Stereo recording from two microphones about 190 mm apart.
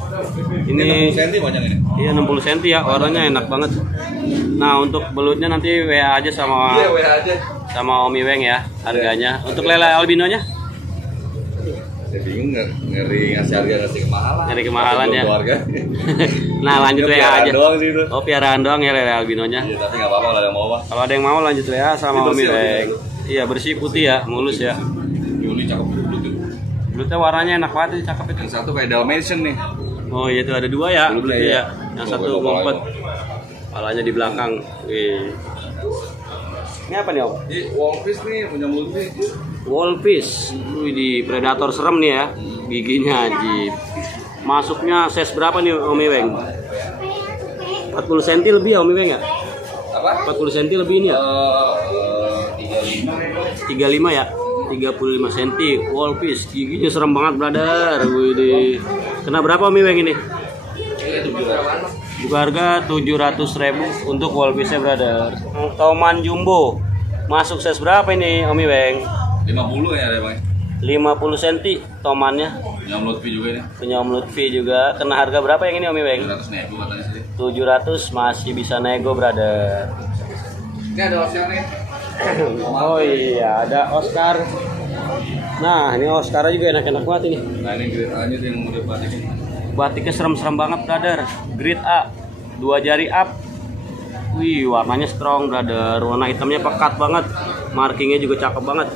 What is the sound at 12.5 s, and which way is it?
Speech, 45° right (ahead or behind).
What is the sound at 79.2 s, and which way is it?
A man's voice, 5° right (ahead or behind).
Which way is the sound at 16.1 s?
Centre (ahead or behind).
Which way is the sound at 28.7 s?
50° right (ahead or behind).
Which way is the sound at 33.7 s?
Centre (ahead or behind).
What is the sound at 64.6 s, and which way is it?
Speech, 15° left (ahead or behind).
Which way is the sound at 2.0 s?
15° right (ahead or behind).